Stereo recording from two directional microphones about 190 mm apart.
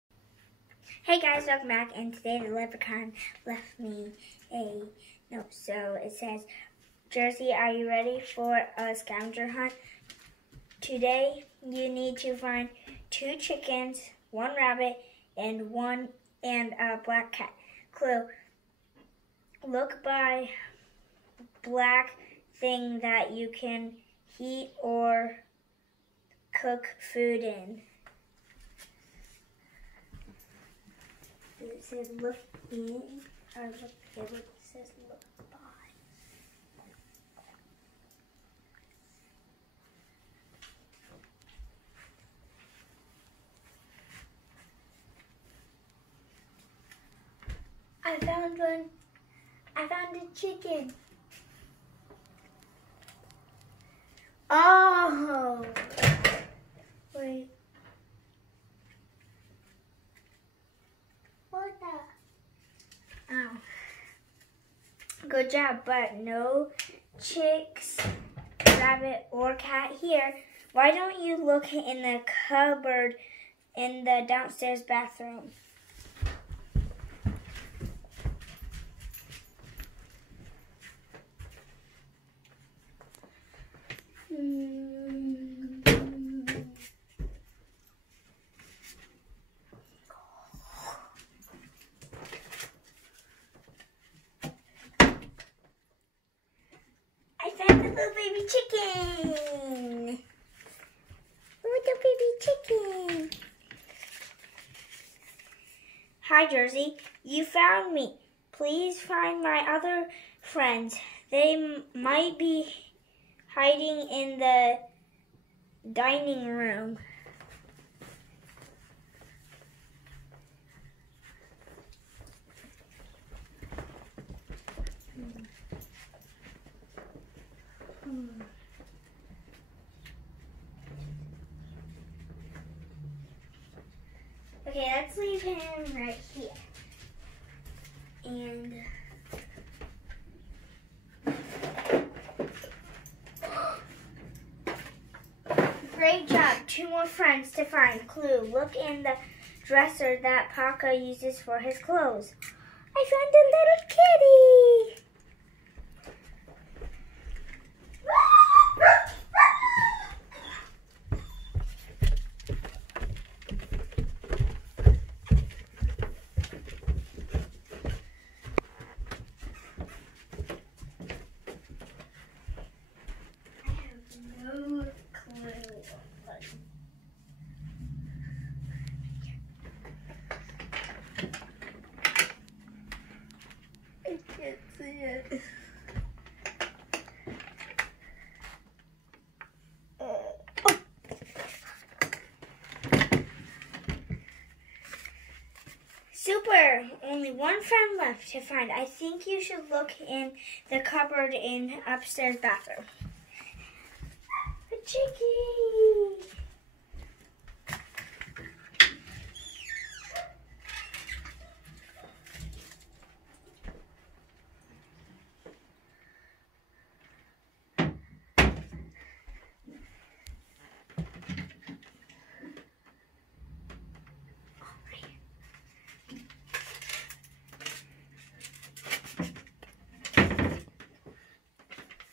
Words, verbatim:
Hey guys, welcome back, and today the leprechaun left me a note. So it says, Jersey, are you ready for a scavenger hunt? Today you need to find two chickens, one rabbit, and one and a black cat. Clue, look by black thing that you can heat or cook food in. It says look in, or look, it says look by. I found one. I found a chicken. Oh! Wait. What the? Oh. Good job, but no chicks, rabbit, or cat here. Why don't you look in the cupboard in the downstairs bathroom? Little baby chicken. Little baby chicken. Hi, Jersey. You found me. Please find my other friends. They m might be hiding in the dining room. Okay, let's leave him right here. And great job. Two more friends to find. Clue, look in the dresser that Paka uses for his clothes. I found a little kitty. Can't see it. Uh, oh. Super! Only one friend left to find. I think you should look in the cupboard in upstairs bathroom. A chickie!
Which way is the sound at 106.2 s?
25° left (ahead or behind).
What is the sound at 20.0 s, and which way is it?
Speech, 25° left (ahead or behind).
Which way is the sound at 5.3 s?
20° left (ahead or behind).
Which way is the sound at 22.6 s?
20° left (ahead or behind).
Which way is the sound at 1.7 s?
20° left (ahead or behind).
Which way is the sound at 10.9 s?
25° left (ahead or behind).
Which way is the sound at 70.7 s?
15° left (ahead or behind).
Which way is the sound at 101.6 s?
20° left (ahead or behind).